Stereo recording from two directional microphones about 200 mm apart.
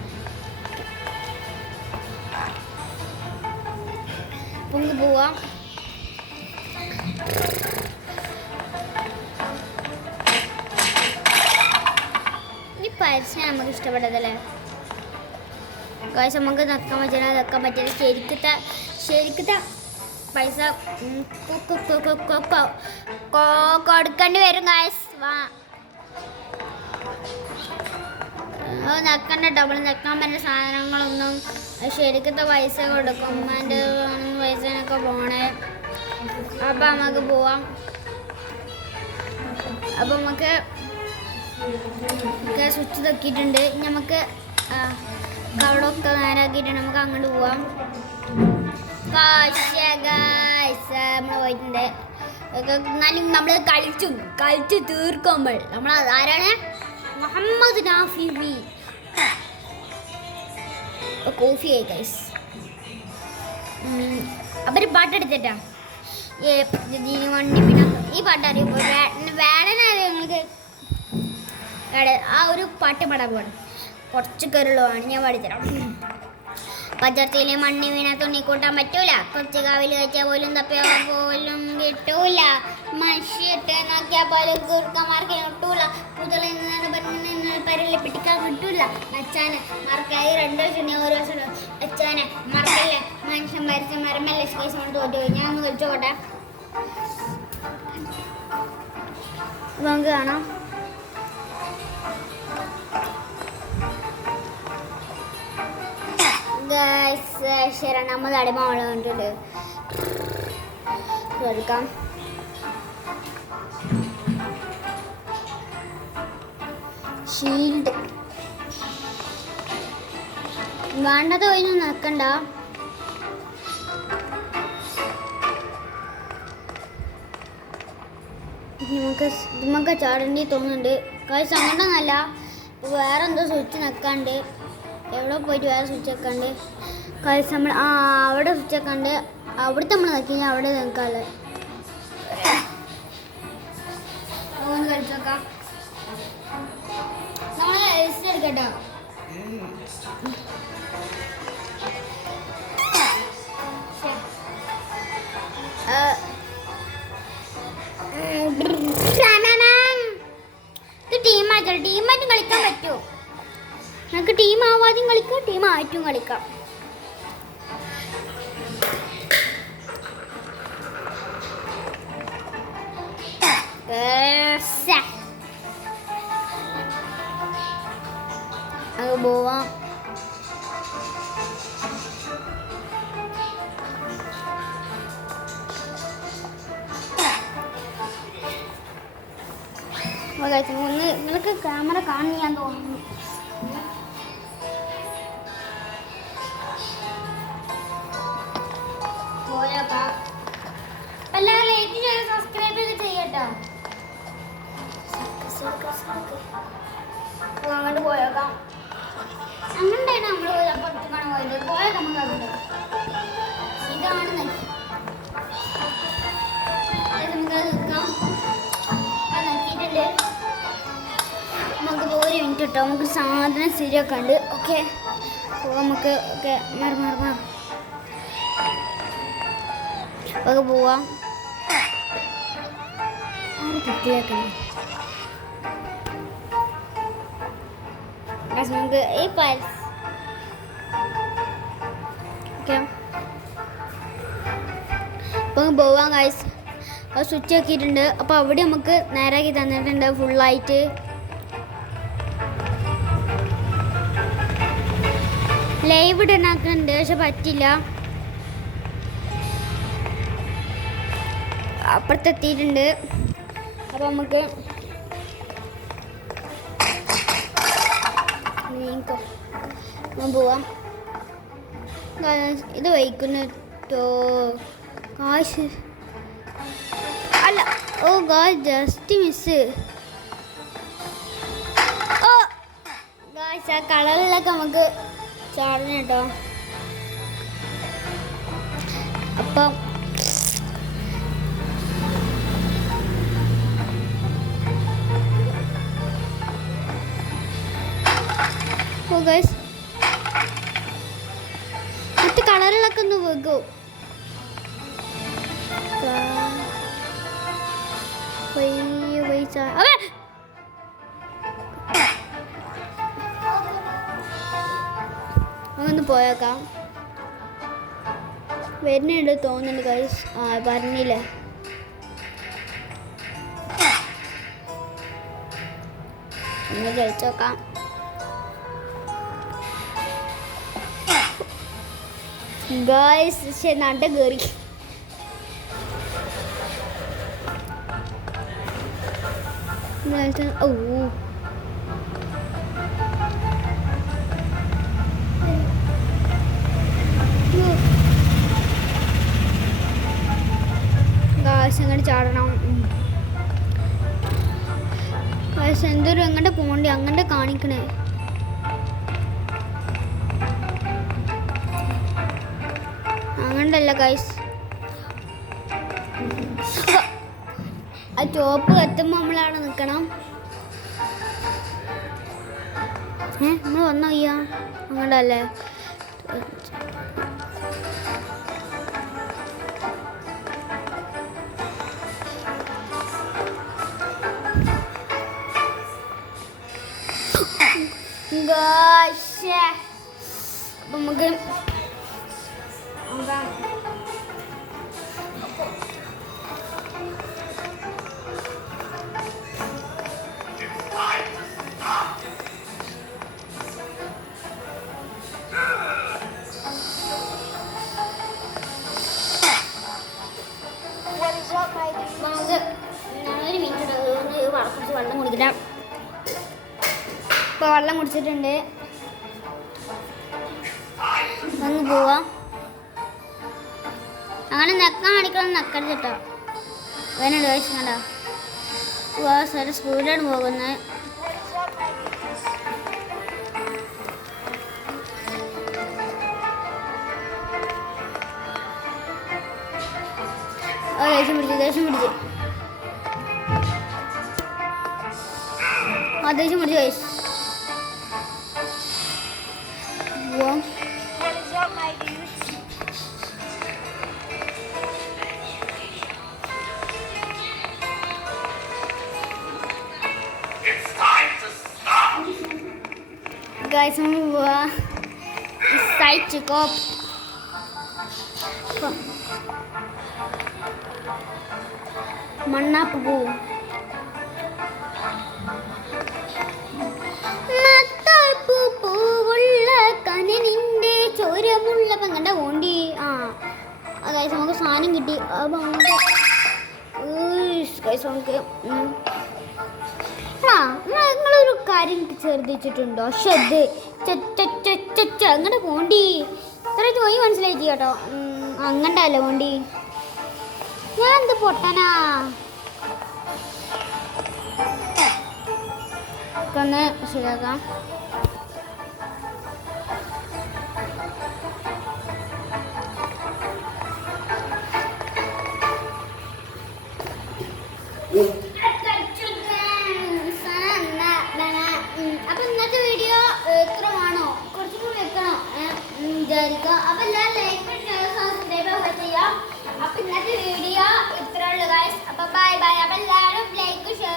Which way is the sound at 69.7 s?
45° right (ahead or behind).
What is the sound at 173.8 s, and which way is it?
Child singing, 10° left (ahead or behind).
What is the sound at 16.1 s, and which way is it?
A woman's voice, 60° right (ahead or behind).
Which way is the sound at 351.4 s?
40° right (ahead or behind).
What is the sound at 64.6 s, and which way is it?
A woman's voice, 50° right (ahead or behind).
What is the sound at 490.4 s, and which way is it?
A child's voice, 10° left (ahead or behind).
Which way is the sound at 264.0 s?
25° right (ahead or behind).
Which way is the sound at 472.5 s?
10° right (ahead or behind).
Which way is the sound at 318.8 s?
35° right (ahead or behind).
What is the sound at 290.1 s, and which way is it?
Music, 40° right (ahead or behind).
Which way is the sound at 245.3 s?
40° right (ahead or behind).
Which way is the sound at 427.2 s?
Centre (ahead or behind).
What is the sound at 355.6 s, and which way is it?
A woman's voice, 40° right (ahead or behind).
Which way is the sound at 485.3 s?
15° right (ahead or behind).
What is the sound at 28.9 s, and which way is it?
A woman's voice, 60° right (ahead or behind).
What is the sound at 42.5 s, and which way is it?
Music, 50° right (ahead or behind).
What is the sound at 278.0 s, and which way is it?
A woman's voice, 45° right (ahead or behind).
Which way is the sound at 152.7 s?
25° right (ahead or behind).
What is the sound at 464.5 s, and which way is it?
Music, 5° left (ahead or behind).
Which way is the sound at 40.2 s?
50° right (ahead or behind).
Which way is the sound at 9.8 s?
35° right (ahead or behind).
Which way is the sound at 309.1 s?
55° right (ahead or behind).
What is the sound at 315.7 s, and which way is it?
Speech, 45° right (ahead or behind).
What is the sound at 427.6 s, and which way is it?
A woman's voice, 20° left (ahead or behind).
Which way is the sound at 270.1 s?
40° right (ahead or behind).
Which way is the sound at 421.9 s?
5° left (ahead or behind).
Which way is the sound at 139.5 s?
20° right (ahead or behind).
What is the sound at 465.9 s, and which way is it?
A woman's voice, 5° left (ahead or behind).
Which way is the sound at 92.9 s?
35° right (ahead or behind).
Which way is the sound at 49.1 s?
55° right (ahead or behind).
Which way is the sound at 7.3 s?
50° right (ahead or behind).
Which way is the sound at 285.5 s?
30° right (ahead or behind).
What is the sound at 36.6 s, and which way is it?
A woman's voice, 55° right (ahead or behind).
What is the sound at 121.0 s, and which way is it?
A woman's voice, 20° right (ahead or behind).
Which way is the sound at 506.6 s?
15° left (ahead or behind).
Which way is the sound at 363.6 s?
45° right (ahead or behind).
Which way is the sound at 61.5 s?
45° right (ahead or behind).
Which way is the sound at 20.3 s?
60° right (ahead or behind).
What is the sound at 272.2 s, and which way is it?
A woman's voice, 40° right (ahead or behind).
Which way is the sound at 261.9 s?
45° right (ahead or behind).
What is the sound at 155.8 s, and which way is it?
Music, 15° right (ahead or behind).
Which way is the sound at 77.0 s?
55° right (ahead or behind).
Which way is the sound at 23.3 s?
60° right (ahead or behind).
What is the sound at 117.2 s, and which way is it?
A child's voice, 15° right (ahead or behind).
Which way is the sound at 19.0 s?
50° right (ahead or behind).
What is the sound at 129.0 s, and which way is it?
A woman's voice, 15° right (ahead or behind).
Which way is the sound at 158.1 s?
10° right (ahead or behind).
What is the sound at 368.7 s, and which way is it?
Speech, 35° right (ahead or behind).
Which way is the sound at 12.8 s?
50° right (ahead or behind).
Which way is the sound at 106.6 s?
15° right (ahead or behind).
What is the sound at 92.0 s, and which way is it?
Music, 30° right (ahead or behind).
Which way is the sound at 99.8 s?
10° right (ahead or behind).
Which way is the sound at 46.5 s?
55° right (ahead or behind).